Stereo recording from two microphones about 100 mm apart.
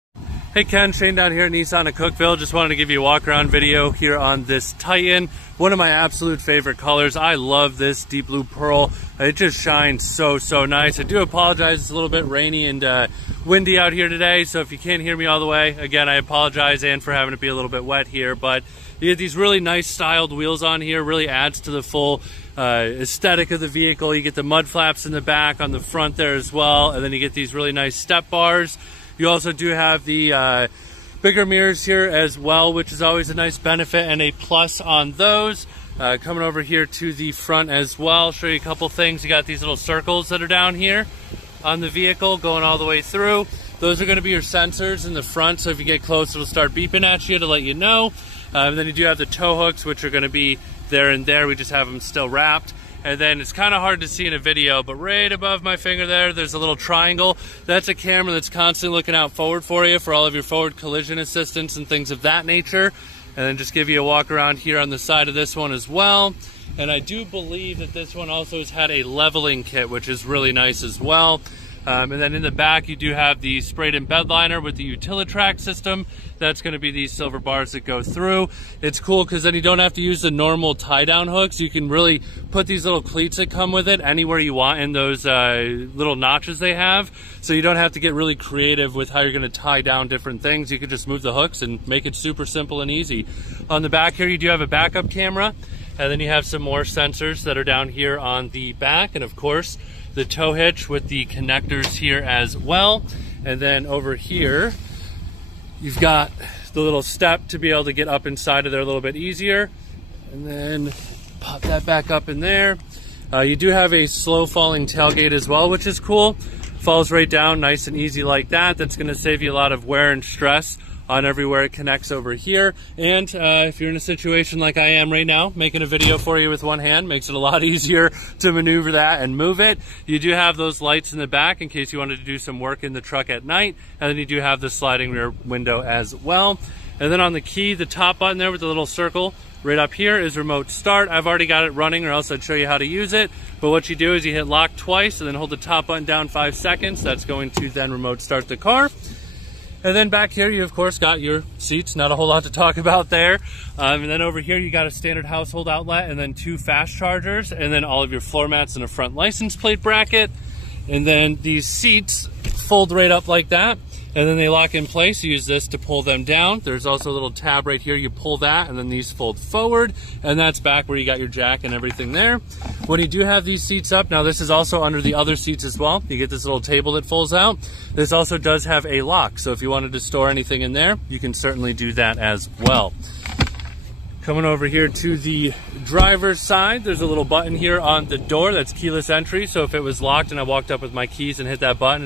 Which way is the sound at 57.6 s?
10° right (ahead or behind).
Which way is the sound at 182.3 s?
45° right (ahead or behind).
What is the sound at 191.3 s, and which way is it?
Speech, 15° right (ahead or behind).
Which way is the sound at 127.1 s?
70° right (ahead or behind).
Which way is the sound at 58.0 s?
40° right (ahead or behind).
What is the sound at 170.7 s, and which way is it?
Speech, 80° right.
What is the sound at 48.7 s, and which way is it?
Speech, 40° right (ahead or behind).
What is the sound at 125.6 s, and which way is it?
Speech, 90° right.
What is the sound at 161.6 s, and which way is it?
Speech, 35° right (ahead or behind).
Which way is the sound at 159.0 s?
15° left (ahead or behind).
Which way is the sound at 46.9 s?
90° right.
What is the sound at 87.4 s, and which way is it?
Speech, 35° right (ahead or behind).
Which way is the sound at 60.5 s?
65° right (ahead or behind).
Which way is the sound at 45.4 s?
50° right (ahead or behind).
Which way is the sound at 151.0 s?
60° right (ahead or behind).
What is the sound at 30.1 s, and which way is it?
Speech, 40° right (ahead or behind).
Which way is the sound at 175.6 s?
30° right (ahead or behind).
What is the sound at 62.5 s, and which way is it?
Speech, 35° right (ahead or behind).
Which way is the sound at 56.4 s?
35° right (ahead or behind).